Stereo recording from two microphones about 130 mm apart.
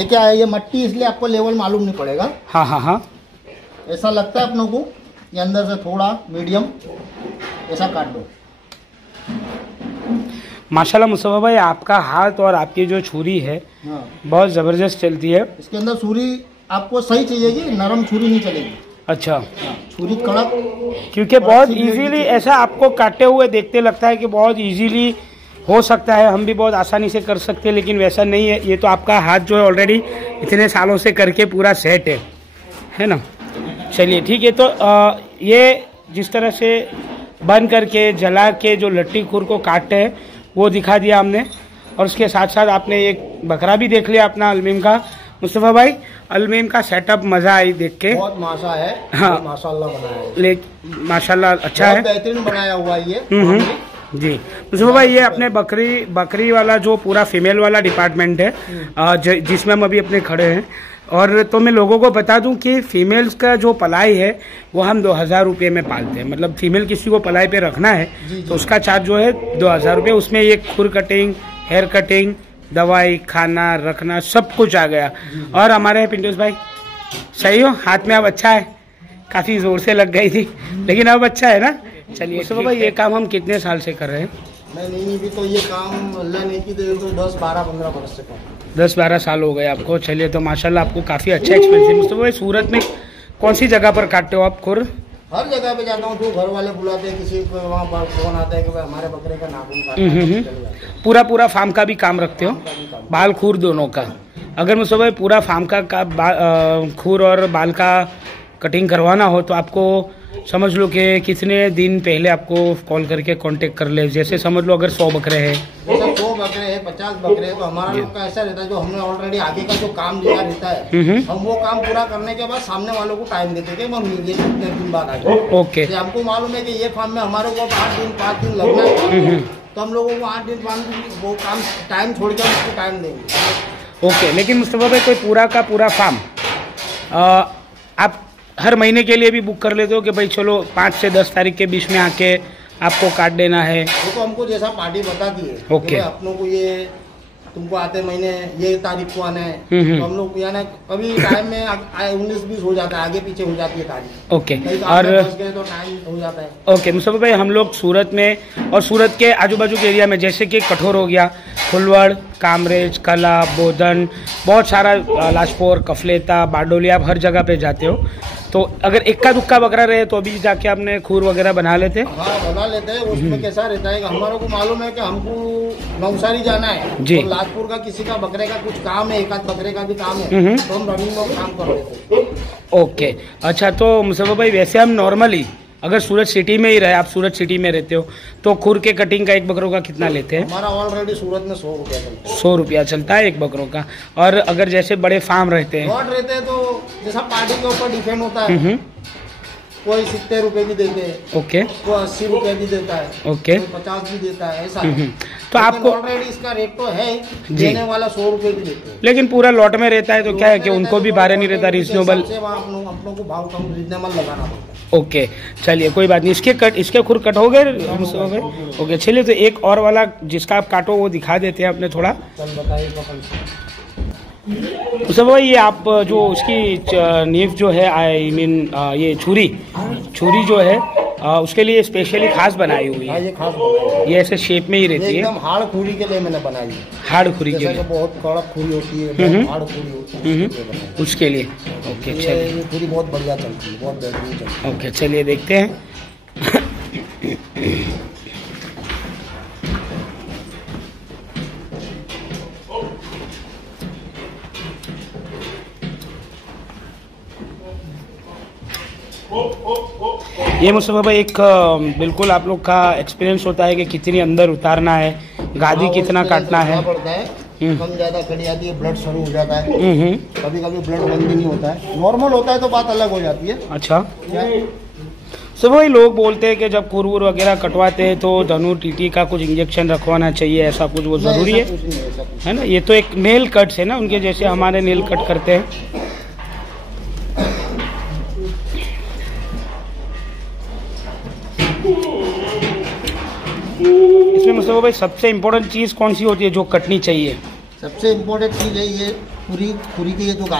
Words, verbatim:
क्या है, ये मट्टी इसलिए आपको लेवल मालूम नहीं पड़ेगा। हाँ हाँ हाँ, ऐसा लगता है अपनों को, ये अंदर से थोड़ा मीडियम ऐसा काट दो। माशाल्लाह मुस्तफा भाई, आपका हाथ और आपकी जो छुरी है हाँ। बहुत ज़बरदस्त चलती है। इसके अंदर छुरी आपको सही चाहिएगी, नरम छुरी नहीं चलेगी। अच्छा हाँ, छुरी कड़क, क्योंकि बहुत इजीली ऐसा आपको काटते हुए देखते लगता है कि बहुत इजीली हो सकता है, हम भी बहुत आसानी से कर सकते हैं, लेकिन वैसा नहीं है। ये तो आपका हाथ जो है ऑलरेडी इतने सालों से करके पूरा सेट है, है ना। चलिए ठीक है, तो आ, ये जिस तरह से बंद करके जला के जो लट्टी खुर को काटते हैं वो दिखा दिया हमने, और उसके साथ साथ आपने एक बकरा भी देख लिया अपना अलमीम का। मुस्तफा भाई, अलमीम का सेटअप मजा आई देख के, बहुत माशा है। हाँ माशाल्लाह बनाया है, लेकिन माशाल्लाह अच्छा है, बेहतरीन बनाया हुआ ये जी। मुस्तफा भाई, ये अपने बकरी बकरी वाला जो पूरा फीमेल वाला डिपार्टमेंट है जिसमें हम अभी अपने खड़े हैं, और तो मैं लोगों को बता दूं कि फीमेल्स का जो पलाई है वो हम दो हज़ार रुपये में पालते हैं। मतलब फीमेल किसी को पलाई पे रखना है जी, जी। तो उसका चार्ज जो है दो हज़ार रुपये, उसमें ये खुर कटिंग, हेयर कटिंग, दवाई, खाना, रखना, सब कुछ आ गया। और हमारे पिंटूस भाई सही हो, हाथ में अब अच्छा है, काफ़ी ज़ोर से लग गई थी लेकिन अब अच्छा है ना। चलिए तो भाई, ये काम हम कितने साल से कर रहे हैं? नहीं नहीं भी तो ये काम अल्लाह ने की दे तो दस बारह पंद्रह वर्ष से कर दस बारह साल हो गए आपको। चलिए तो माशाल्लाह आपको काफ़ी अच्छा एक्सपीरियंस है। मुस्तफा भाई, सूरत में कौन सी जगह पर काटते हो आप खुर? हर जगह पे जाता हूँ, तो घर वाले बुलाते हैं, किसी को वहाँ पर फोन आता है कि भाई हमारे बकरे का नाखून काटना। पूरा पूरा फार्म का भी काम रखते हो, बाल खुर दोनों का? अगर मुस्तफा भाई पूरा फार्म का, का खुर और बाल का कटिंग करवाना हो तो आपको समझ लो कि कितने दिन पहले आपको कॉल करके कांटेक्ट कर ले? जैसे समझ लो अगर सौ बकरे हैं, सौ बकरे हैं, पचास बकरे हैं, तो हमारा लोग का ऐसा रहता है, जो हमने ऑलरेडी आगे का जो काम लिया रहता है, हम वो काम पूरा करने के बाद सामने वालों को टाइम देते हैं, हम ये कितने दिन बाद आए। ओके, हमको मालूम है कि ये फार्म में हमारे को आठ दिन पाँच दिन लगना है, तो हम लोगों को आठ दिन पाँच दिन वो काम टाइम छोड़ के उसको टाइम देंगे। ओके, लेकिन मुस्तफा भाई कोई पूरा का पूरा फार्म आप हर महीने के लिए भी बुक कर लेते हो कि भाई चलो पाँच से दस तारीख के बीच में आके आपको काट देना है? वो तो हमको जैसा पार्टी बताती है। ओके, अपनों को ये तुमको आते महीने ये तारीख को आना है, तो हम लोग यानी कभी टाइम में उन्नीस बीस हो जाता है, आगे पीछे हो जाती है तारीख। Okay okay. और तो टाइम हो जाता है। Okay okay. मुस्तफा भाई, हम लोग सूरत में और सूरत के आजू बाजू के एरिया में, जैसे कि कठोर हो गया, फुलवड़, कामरेज, कला, बोधन, बहुत सारा, लाजपोर, कफलेता, बारडोली, आप हर जगह पे जाते हो, तो अगर इक्का दुक्का बकरा रहे तो अभी जाके आपने खूर वगैरह बना लेते हैं? हाँ बना लेते हैं। उसमें कैसा रहता है कि हमारे को मालूम है कि हमको नवसारी जाना है जी, तो लाजपुर का किसी का बकरे का कुछ काम है, एक आध बकरे का भी काम है, तो हम रनिंग में काम कर लेते हैं। ओके अच्छा, तो मुस्तफा भाई वैसे हम नॉर्मली अगर सूरत सिटी में ही रहे, आप सूरत सिटी में रहते हो, तो खुर के कटिंग का एक बकरों का कितना लेते हैं? हमारा ऑलरेडी सूरत में सौ रुपया चलता है। सौ रुपया चलता है एक बकरों का। और अगर जैसे बड़े फार्म रहते हैं रहते हैं तो जैसा पार्टी के ऊपर डिपेंड होता है, कोई सित्तर रुपए भी देते हैं, ओके, कोई अस्सी रुपए भी देता है, ओके, पचास भी देता है, ऐसा। तो आपको ऑलरेडी इसका रेट तो है, देने वाला सौ रुपए भी देते हैं, लेकिन पूरा लॉट में रहता है तो क्या है कि उनको भी बारे नहीं रहता, रीजनेबल, अपनों को भाव कम रीजनेबल लगाना पड़ता है। ओके चलिए कोई बात नहीं। इसके कट इसके खुर कट हो गए? ओके चलिए, तो एक और वाला जिसका आप काटो वो दिखा देते हैं अपने थोड़ा। मुस्तफा भाई, ये आप जो उसकी नीफ जो है, आई मीन ये छुरी छुरी जो है आ, उसके लिए स्पेशली खास बनाई हुई है? ये खास बनाई, ये ऐसे शेप में ही रहती है, एकदम हार्ड खुरी के लिए मैंने बनाई है। हार्ड खुरी के लिए? बहुत कड़क खुरी होती है, हार्ड खुरी होती है उसके लिए। ओके चलिए, ये खुरी बहुत बढ़िया चलती है, बहुत बेहतरीन चलती है। ओके चलिए देखते हैं। ये मुस्तफा भाई एक बिल्कुल आप लोग का एक्सपीरियंस होता है कि कितनी अंदर उतारना है, गादी कितना काटना है, कम ज्यादा कट जाती है, ब्लड शुरू हो जाता है, कभी कभी ब्लड बंद भी नहीं होता है, नॉर्मल होता है तो बात अलग हो जाती है। अच्छा, सब वही लोग बोलते हैं कि जब खुर वुर वगैरह कटवाते हैं तो धनु टीटी का कुछ इंजेक्शन रखवाना चाहिए, ऐसा कुछ वो जरूरी है? है ना, ये तो एक नेल कट्स है ना उनके, जैसे हमारे नेल कट करते हैं। इसमें मुस्तफा भाई सबसे इम्पोर्टेंट चीज़ कौन सी होती है जो कटनी चाहिए? सबसे इम्पोर्टेंट चीज़ है ये पूरी पूरी की ये जो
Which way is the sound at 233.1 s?
15° right (ahead or behind).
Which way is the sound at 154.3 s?
10° left (ahead or behind).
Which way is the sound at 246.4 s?
15° left (ahead or behind).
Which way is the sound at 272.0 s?
10° right (ahead or behind).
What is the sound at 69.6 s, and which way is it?
A man's voice, 10° left (ahead or behind).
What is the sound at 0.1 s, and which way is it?
Speech, 20° left (ahead or behind).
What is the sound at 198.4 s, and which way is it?
A man's voice, 5° left (ahead or behind).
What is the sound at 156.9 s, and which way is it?
A man's voice, 10° left (ahead or behind).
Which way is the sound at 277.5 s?
Centre (ahead or behind).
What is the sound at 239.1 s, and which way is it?
A man's voice, 5° left (ahead or behind).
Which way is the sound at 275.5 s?
Centre (ahead or behind).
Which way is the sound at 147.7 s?
Centre (ahead or behind).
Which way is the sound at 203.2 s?
5° left (ahead or behind).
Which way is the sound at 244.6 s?
10° left (ahead or behind).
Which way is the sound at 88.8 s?
5° left (ahead or behind).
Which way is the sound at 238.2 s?
15° right (ahead or behind).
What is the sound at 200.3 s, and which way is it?
A man's voice, 5° left (ahead or behind).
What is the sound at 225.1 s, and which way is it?
A man's voice, 5° left (ahead or behind).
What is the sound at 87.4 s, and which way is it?
A man's voice, centre (ahead or behind).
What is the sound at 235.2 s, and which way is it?
A man's voice, 15° right (ahead or behind).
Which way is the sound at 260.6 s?
5° left (ahead or behind).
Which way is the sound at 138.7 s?
5° left (ahead or behind).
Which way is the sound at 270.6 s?
10° left (ahead or behind).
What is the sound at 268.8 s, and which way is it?
Speech, 15° left (ahead or behind).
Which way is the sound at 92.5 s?
5° left (ahead or behind).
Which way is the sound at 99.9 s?
10° left (ahead or behind).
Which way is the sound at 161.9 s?
5° left (ahead or behind).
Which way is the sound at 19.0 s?
5° left (ahead or behind).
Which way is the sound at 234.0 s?
5° left (ahead or behind).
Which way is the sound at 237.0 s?
5° left (ahead or behind).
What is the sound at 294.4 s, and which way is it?
Speech, 10° left (ahead or behind).